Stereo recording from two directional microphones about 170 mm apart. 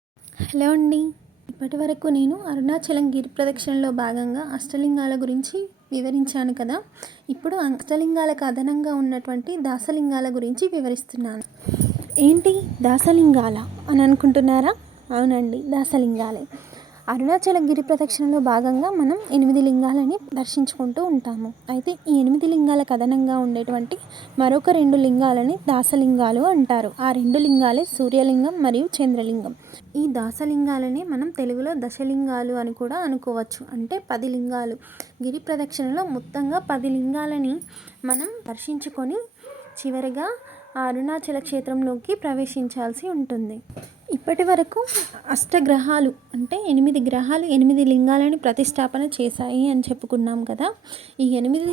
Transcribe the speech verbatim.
Hello అండి. ఇప్పటి వరకు నేను అరుణాచలం గిరి ప్రదక్షిణలో భాగంగా అష్టలింగాల గురించి వివరించాను కదా. ఇప్పుడు అష్టలింగాలకు అదనంగా ఉన్నటువంటి దాసలింగాల గురించి వివరిస్తున్నాను. ఏంటి దాసలింగాల అని అనుకుంటున్నారా? అవునండి, దాసలింగాలే. అరుణాచల గిరి ప్రదక్షిణలో భాగంగా మనం ఎనిమిది లింగాలని దర్శించుకుంటూ ఉంటాము. అయితే ఈ ఎనిమిది లింగాలకు అదనంగా ఉండేటువంటి మరొక రెండు లింగాలని దాసలింగాలు అంటారు. ఆ రెండు లింగాలే సూర్యలింగం మరియు చంద్రలింగం. ఈ దాసలింగాలని మనం తెలుగులో దశలింగాలు అని కూడా అనుకోవచ్చు. అంటే పది లింగాలు. గిరి ప్రదక్షిణలో మొత్తంగా పది లింగాలని మనం దర్శించుకొని చివరిగా ఆ అరుణాచల క్షేత్రంలోకి ప్రవేశించాల్సి ఉంటుంది. ఇప్పటి వరకు అష్టగ్రహాలు అంటే ఎనిమిది గ్రహాలు ఎనిమిది లింగాలని ప్రతిష్టాపన చేశాయి అని చెప్పుకున్నాం కదా. ఈ ఎనిమిది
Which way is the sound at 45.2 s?
40° right (ahead or behind).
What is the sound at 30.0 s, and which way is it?
A woman's voice, 20° right (ahead or behind).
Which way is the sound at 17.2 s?
20° right (ahead or behind).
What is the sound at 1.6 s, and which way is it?
A woman's voice, 25° right (ahead or behind).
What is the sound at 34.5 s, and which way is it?
Speech, 20° right (ahead or behind).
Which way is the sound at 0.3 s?
45° right (ahead or behind).